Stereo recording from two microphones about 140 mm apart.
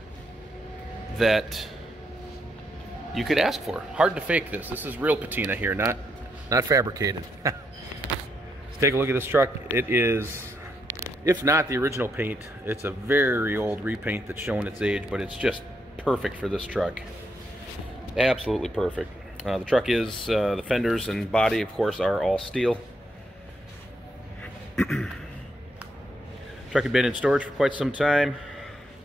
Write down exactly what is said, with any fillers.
that you could ask for. Hard to fake this. This is real patina here, not not fabricated. Let's take a look at this truck. It is, if not the original paint, it's a very old repaint that's showing its age, but it's just perfect for this truck. Absolutely perfect. Uh, the truck is, uh, the fenders and body, of course, are all steel. Truck had been in storage for quite some time.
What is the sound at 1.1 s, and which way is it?
Speech, centre (ahead or behind).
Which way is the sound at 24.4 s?
5° left (ahead or behind).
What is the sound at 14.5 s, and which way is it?
Speech, 10° right (ahead or behind).